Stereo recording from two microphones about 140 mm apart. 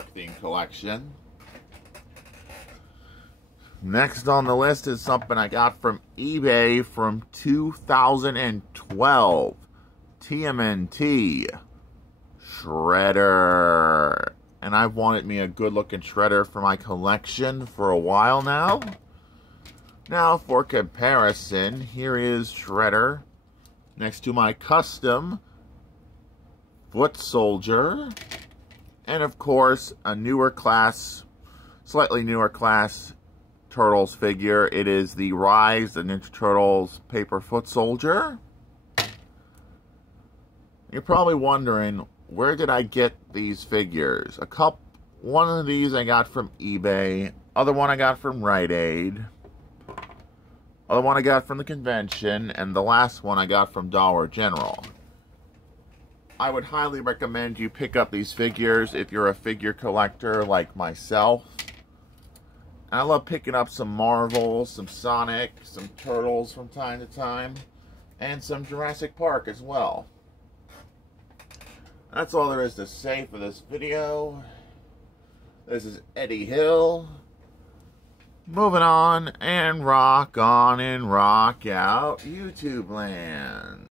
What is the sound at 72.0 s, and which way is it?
Speech, 15° left (ahead or behind).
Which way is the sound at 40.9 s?
30° left (ahead or behind).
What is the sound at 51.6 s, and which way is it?
Speech, centre (ahead or behind).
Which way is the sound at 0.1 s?
50° left (ahead or behind).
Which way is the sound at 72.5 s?
35° left (ahead or behind).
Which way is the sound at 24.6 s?
30° left (ahead or behind).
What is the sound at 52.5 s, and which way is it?
Speech, 10° left (ahead or behind).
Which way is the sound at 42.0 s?
35° left (ahead or behind).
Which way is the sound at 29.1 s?
30° left (ahead or behind).